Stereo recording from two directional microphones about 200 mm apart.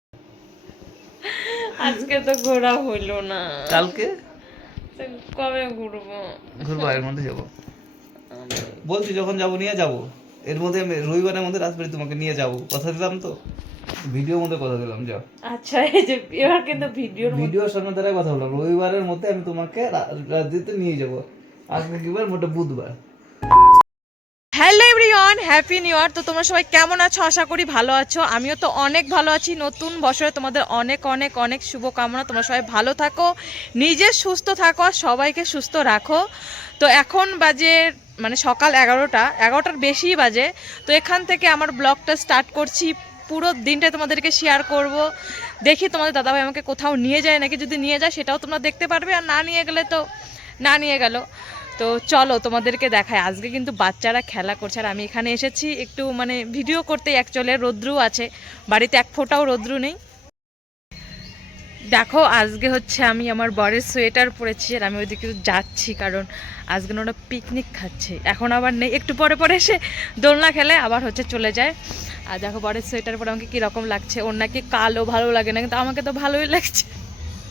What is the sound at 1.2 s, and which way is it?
A woman's voice, centre (ahead or behind).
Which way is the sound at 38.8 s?
5° right (ahead or behind).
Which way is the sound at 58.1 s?
5° right (ahead or behind).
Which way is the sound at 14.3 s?
15° right (ahead or behind).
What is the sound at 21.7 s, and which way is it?
Speech, 15° right (ahead or behind).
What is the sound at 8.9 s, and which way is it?
A woman's voice, 10° right (ahead or behind).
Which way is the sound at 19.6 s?
15° right (ahead or behind).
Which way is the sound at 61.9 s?
10° right (ahead or behind).